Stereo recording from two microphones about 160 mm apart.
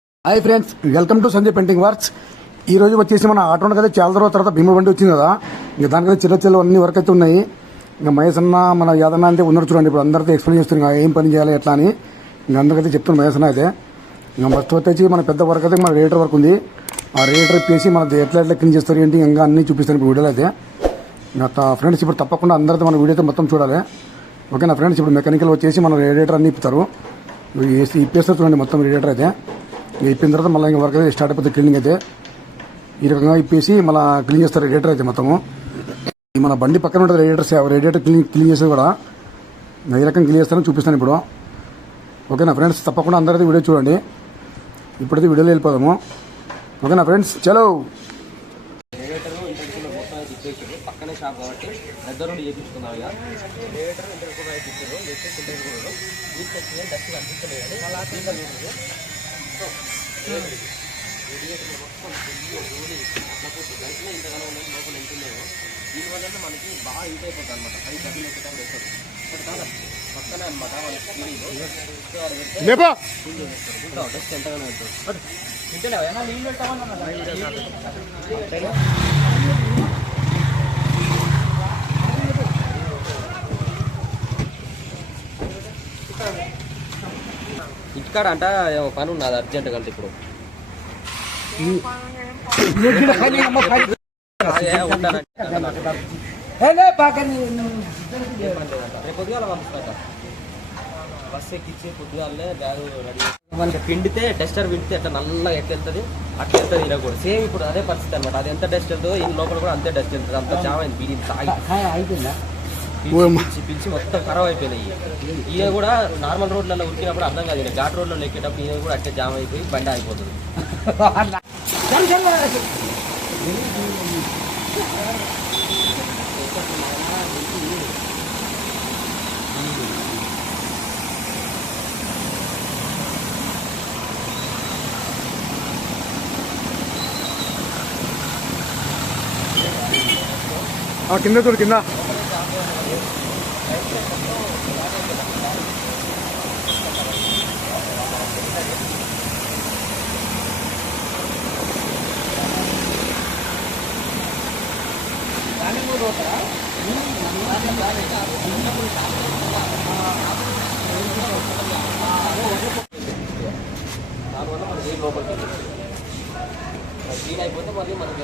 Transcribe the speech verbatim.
Hi friends, welcome to Sanjay painting works. ఈ రోజు వచ్చేసి మన ఆటో కదా చాలా రోజుల తర్వాత భీమ బండి వచ్చింది కదా, ఇంకా దానికైతే చిన్న చిన్న అన్ని వర్క్ అయితే ఉన్నాయి. ఇంకా మహేష్ అన్న మన యాదన్న అంటే ఉన్నారు చూడండి. ఇప్పుడు అందరితో ఎక్స్ప్లెయిన్ చేస్తున్నారు ఏం పని చేయాలి ఎట్లా అని. ఇంకా అందరికైతే చెప్తున్నాను మహేష్ అన్న అయితే. ఇంకా ఫస్ట్ వచ్చేసి మన పెద్ద వర్క్ అయితే మన రేటర్ వర్క్ ఉంది. ఆ రేటర్ ఇప్పేసి మన ఎట్లా ఎట్లా క్లీన్ చేస్తారు ఏంటి ఇంకా అన్ని చూపిస్తాను ఇప్పుడు వీడియోలో అయితే. ఇంకా ఫ్రెండ్స్ ఇప్పుడు తప్పకుండా అందరితో మన వీడియో అయితే మొత్తం చూడాలి. ఓకేనా ఫ్రెండ్స్. ఇప్పుడు మెకానికల్ వచ్చేసి మన రేడియేటర్ అన్ని ఇప్పుతారు, వేసి ఇప్పేస్తారు చూడండి మొత్తం రేడియేటర్ అయితే. ఇప్పిన తర్వాత మళ్ళీ ఇంకా వర్క్ అయితే స్టార్ట్ అయిపోతుంది క్లీనింగ్ అయితే. ఈ రకంగా ఇప్పేసి మళ్ళీ క్లీన్ చేస్తారు రేడియేటర్ అయితే మొత్తము. మన బండి పక్కన ఉంటుంది రేడియేటర్స్, రేడియేటర్ క్లీన్ క్లీన్ చేసేది కూడా ఈ రకంగా క్లీన్ చేస్తారని చూపిస్తాను ఇప్పుడు. ఓకేనా ఫ్రెండ్స్, తప్పకుండా అందరికీ వీడియో చూడండి. ఇప్పుడైతే వీడియోలో వెళ్ళిపోదాము. ఓకేనా ఫ్రెండ్స్, చలో. రేడియేటర్ ఇంటర్కూలర్ మొత్తం ఇచ్చేసారు, పక్కనే షాప్ కాబట్టి దగ్గర నుండి చేయించుకున్నాం. ఇక రేడియేటర్ ఇంటర్కూలర్ అయితే ఇచ్చారు, ఇంటర్కూలర్ డస్ట్ కనిపిస్తలేదు కానీ అలా క్లీన్గా చూడదు. రేడియేటర్ మొత్తం ధూళి అట్లా లైట్గా ఇంతగానో ఉన్నది లోపల వెళ్తున్నాయో దీనివల్ల మనకి బాగా ఇంట్ అయిపోతుంది అనమాట. పై డబ్బులు ఎక్కడం వేస్తారు ఇక్కడ కాదు పక్కనే అనమాట వాళ్ళ స్కూల్లో డస్ట్ ఎంతగానో వెళ్తారు. ఇంటికాడ అంట పని ఉన్నది అర్జెంట్ కంటే ఇప్పుడు పొద్దుగాల పంపిస్తా. బస్సు ఎక్కించి పొద్దుగాలనే బ్యాగ్ రెడీ మనకి పిండితే టెస్టర్ పిండితే ఎట్లా నల్లగా ఎట్లా వెళ్తుంది అట్లా వెళ్తుంది. ఇలా కూడా సేమ్ ఇప్పుడు అదే పరిస్థితి అనమాట. అది ఎంత డస్ట్ వెళ్తుందో ఈ లోపల కూడా అంతే డస్ట్ వెళ్తుంది. అంత జామ అయింది బీడి తాగి పిలిచి పిలిచి మొత్తం ఖరాబ్ అయిపోయినాయి. ఈయన కూడా నార్మల్ రోడ్లలో ఉరికినప్పుడు అర్థం కాదు, ఈయన ఘాట్ రోడ్లలో ఎక్కేటప్పుడు ఈయన కూడా అట్టే జామ్ అయిపోయి బండి ఆగిపోతుంది. కింద చూడు కింద దానివల్ల మనకి లోపలికి క్లీన్ అయిపోతే మళ్ళీ మనకి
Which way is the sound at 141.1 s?
10° left (ahead or behind).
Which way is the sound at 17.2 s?
Centre (ahead or behind).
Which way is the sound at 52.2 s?
5° right (ahead or behind).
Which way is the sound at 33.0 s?
25° right (ahead or behind).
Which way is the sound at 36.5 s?
30° right (ahead or behind).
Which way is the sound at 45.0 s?
30° right (ahead or behind).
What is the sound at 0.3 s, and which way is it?
A man's voice, 30° right (ahead or behind).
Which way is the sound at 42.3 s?
25° right (ahead or behind).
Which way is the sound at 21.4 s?
20° right (ahead or behind).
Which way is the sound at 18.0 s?
20° right (ahead or behind).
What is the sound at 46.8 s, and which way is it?
Speech, 25° right (ahead or behind).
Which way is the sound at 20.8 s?
Centre (ahead or behind).